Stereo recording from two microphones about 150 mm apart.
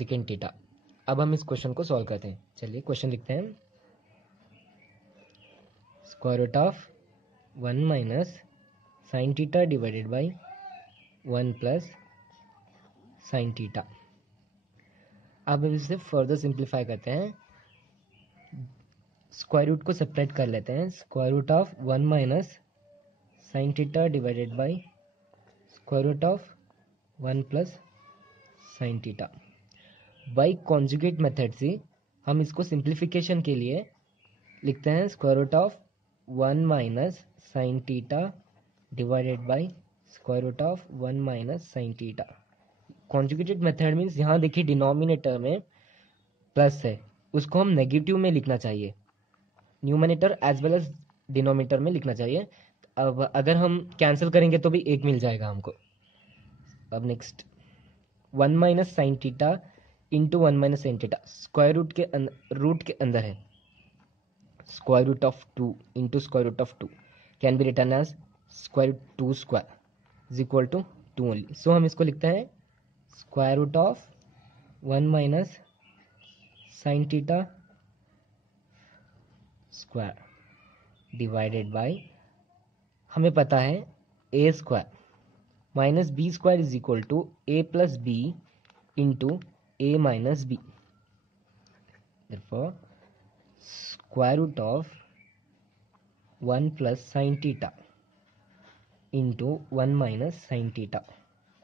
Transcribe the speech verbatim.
Second theta. अब हम इस क्वेश्चन को सॉल्व करते हैं। चलिए क्वेश्चन लिखते हैं। Square root of one minus sine theta divided by one plus sine theta. अब हम इसे फर्दर सिंप्लीफाई करते हैं, स्क्वायर रूट को सेपरेट कर लेते हैं। Square root of one minus sine theta divided by square root of one plus sine theta. By conjugate method से हम इसको सिंप्लीफिकेशन के लिए लिखते हैं square root of one minus sine theta divided by square root of one minus sine theta. Conjugated method means यहाँ देखिए denominator में प्लस है, उसको हम नेगेटिव में लिखना चाहिए, numerator as well as denominator में लिखना चाहिए। अब अगर हम कैंसिल करेंगे तो भी एक मिल जाएगा हमको। अब next one minus sine theta into one minus sine theta, square root के रूट के अंदर है, square root of two into square root of to can be return as square root two square is equal to to only. सो हम इसको लिखते हैं square root of one minus sine theta square divided by, हमें पता है ए square minus B square is equal to A plus B into A minus B. therefore square root of one plus sine theta into one minus sine theta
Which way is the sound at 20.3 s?
55° right (ahead or behind).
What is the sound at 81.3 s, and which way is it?
Speech, 55° right (ahead or behind).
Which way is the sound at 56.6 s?
55° right (ahead or behind).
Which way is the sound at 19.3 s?
60° right (ahead or behind).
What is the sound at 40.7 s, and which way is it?
Speech, 60° right (ahead or behind).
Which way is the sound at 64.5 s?
50° right (ahead or behind).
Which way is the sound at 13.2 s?
60° right (ahead or behind).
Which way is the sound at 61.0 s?
55° right (ahead or behind).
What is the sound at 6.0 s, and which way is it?
Speech, 60° right (ahead or behind).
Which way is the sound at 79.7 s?
60° right (ahead or behind).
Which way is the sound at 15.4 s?
55° right (ahead or behind).